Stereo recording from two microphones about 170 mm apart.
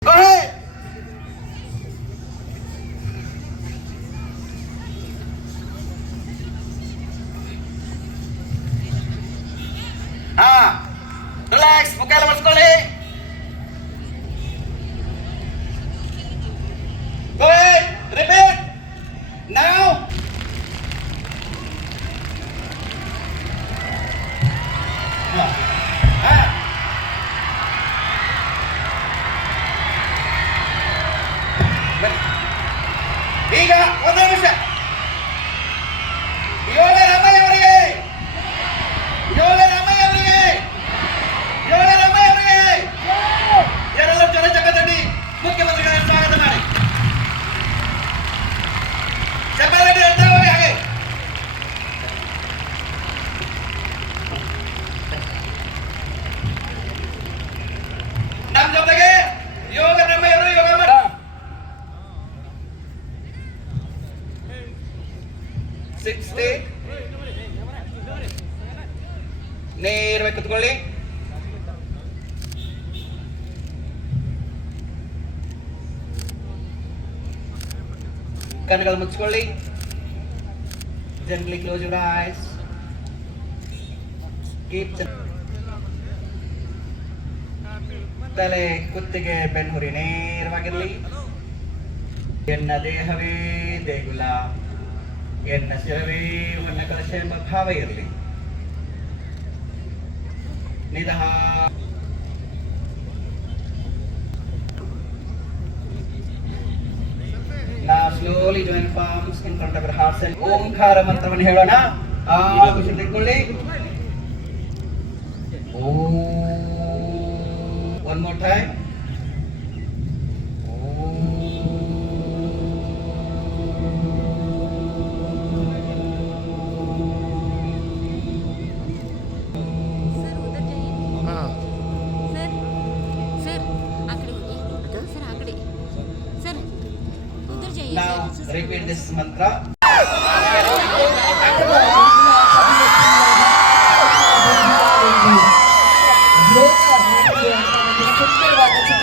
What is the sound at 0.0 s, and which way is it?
Laughter, 55° left (ahead or behind).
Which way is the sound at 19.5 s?
45° left (ahead or behind).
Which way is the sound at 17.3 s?
45° left (ahead or behind).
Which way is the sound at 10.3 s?
70° left (ahead or behind).